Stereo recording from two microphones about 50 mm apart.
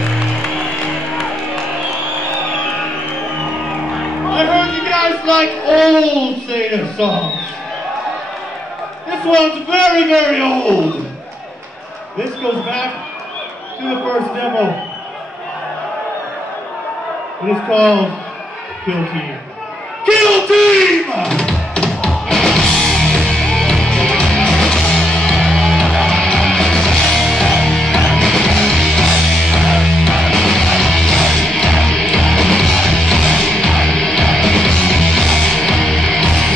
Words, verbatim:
I heard you guys like old Seder songs. This one's very, very old. This goes back to the first demo. It is called Kill Team. Kill Team!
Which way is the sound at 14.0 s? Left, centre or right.
Left.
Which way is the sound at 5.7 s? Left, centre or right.
Centre.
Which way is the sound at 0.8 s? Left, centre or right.
Centre.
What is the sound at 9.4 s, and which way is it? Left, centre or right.
A man's voice, centre.